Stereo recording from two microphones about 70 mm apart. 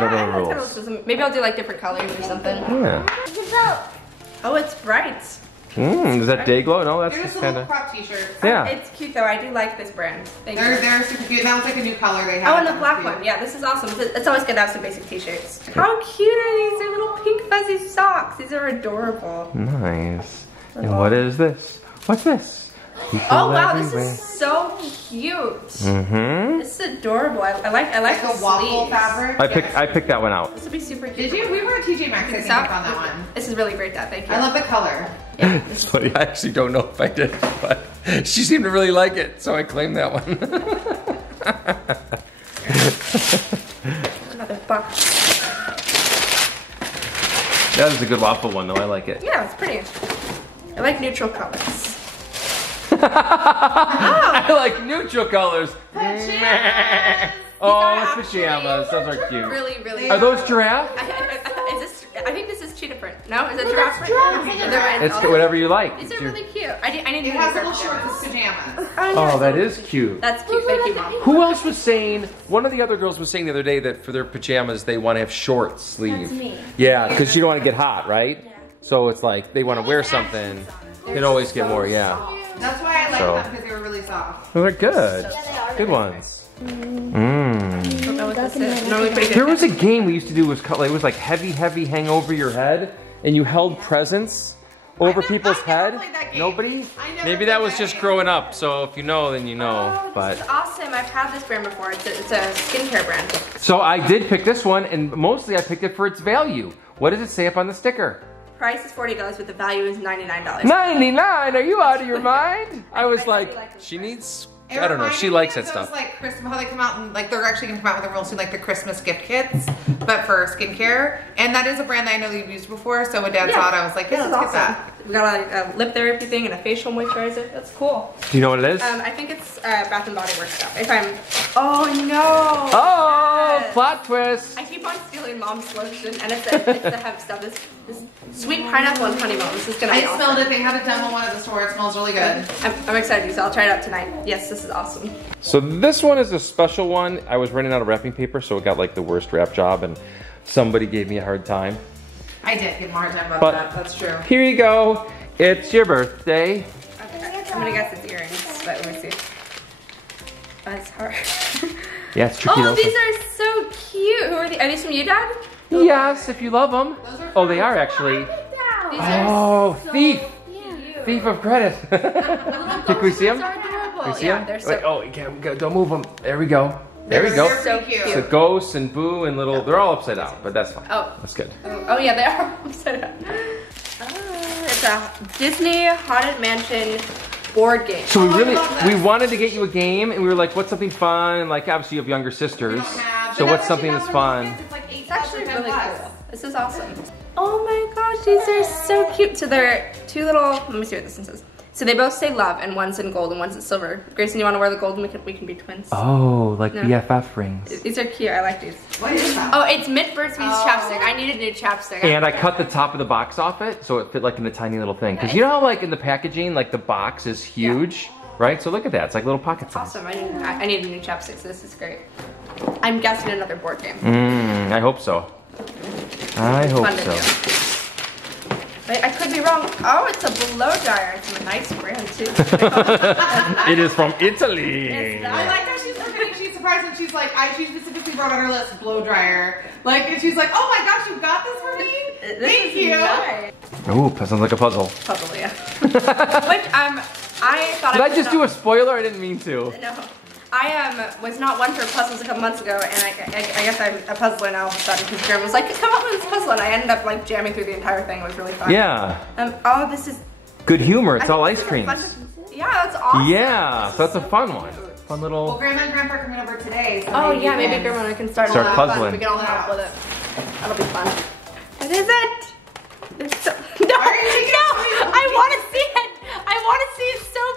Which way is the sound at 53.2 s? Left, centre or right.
Centre.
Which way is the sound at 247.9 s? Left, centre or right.
Centre.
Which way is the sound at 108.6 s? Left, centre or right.
Centre.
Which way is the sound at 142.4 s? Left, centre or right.
Centre.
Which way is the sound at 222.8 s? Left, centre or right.
Centre.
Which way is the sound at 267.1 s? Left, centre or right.
Centre.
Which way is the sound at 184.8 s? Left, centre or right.
Centre.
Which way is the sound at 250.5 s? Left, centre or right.
Centre.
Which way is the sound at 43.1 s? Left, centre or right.
Centre.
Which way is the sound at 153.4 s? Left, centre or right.
Right.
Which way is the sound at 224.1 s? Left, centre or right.
Centre.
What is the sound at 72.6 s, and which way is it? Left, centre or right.
Speech, left.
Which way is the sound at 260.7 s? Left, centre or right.
Left.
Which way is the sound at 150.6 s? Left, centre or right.
Centre.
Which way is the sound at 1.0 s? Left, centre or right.
Centre.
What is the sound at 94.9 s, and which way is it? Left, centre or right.
Speech, left.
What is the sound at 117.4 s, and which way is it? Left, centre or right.
A woman's voice, centre.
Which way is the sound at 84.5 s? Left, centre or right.
Left.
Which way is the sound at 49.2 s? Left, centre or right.
Centre.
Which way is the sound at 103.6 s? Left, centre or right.
Left.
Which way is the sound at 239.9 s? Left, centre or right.
Left.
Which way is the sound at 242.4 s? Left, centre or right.
Left.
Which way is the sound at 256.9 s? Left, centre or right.
Centre.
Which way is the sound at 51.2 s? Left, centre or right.
Right.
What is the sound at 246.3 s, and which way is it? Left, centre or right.
Speech, centre.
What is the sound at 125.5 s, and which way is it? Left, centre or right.
Speech, centre.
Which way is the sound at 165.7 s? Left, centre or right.
Centre.